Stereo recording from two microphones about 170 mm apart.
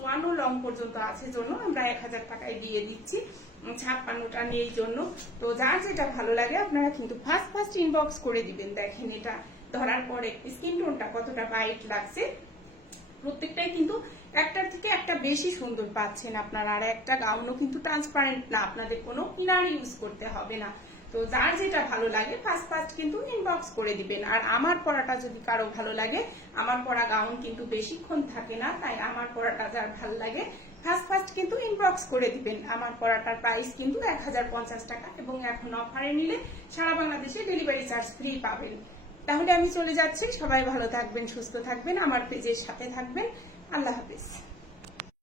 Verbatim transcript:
One ও long পর্যন্ত আছে জন্য আমরা এক হাজার টাকায় দিয়ে দিচ্ছি, ছাপ্পান্নটা নেই জন্য। তো যার যেটা ভালো লাগে আপনারা কিন্তু ফার্স্ট ফার্স্ট ইনবক্স করে দিবেন। দেখেন এটা ধরার পরে স্কিন টোনটা কতটা ব্রাইট লাগছে, প্রত্যেকটাই কিন্তু একটার থেকে একটা বেশি সুন্দর পাচ্ছেন আপনারা। আর একটা গাউনও কিন্তু ট্রান্সপারেন্ট না, আপনাদের কোনো ইনার ইউজ করতে হবে না। তো যার যেটা ভালো লাগে ফার্স্ট ফার্স্ট কিন্তু ইনবক্স করে দিবেন। আর আমার পরাটা যদি কারো ভালো লাগে, আমার পরা গাউন কিন্তু বেশিক্ষণ থাকে না, তাই আমার পরাটা যার ভালো লাগে ফার্স্ট ফার্স্ট কিন্তু ইনবক্স করে দিবেন। আমার পরাটার প্রাইস কিন্তু এক হাজার পঞ্চাশ টাকা এবং এখন অফারে নিলে সারা বাংলাদেশে ডেলিভারি চার্জ ফ্রি পাবেন। তাহলে আমি চলে যাচ্ছি, সবাই ভালো থাকবেন, সুস্থ থাকবেন, আমার পেজের সাথে থাকবেন। আল্লাহ হাফিজ।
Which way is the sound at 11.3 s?
15° left (ahead or behind).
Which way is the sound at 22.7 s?
15° left (ahead or behind).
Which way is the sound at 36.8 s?
15° left (ahead or behind).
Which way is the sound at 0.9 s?
15° left (ahead or behind).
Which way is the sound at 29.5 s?
15° left (ahead or behind).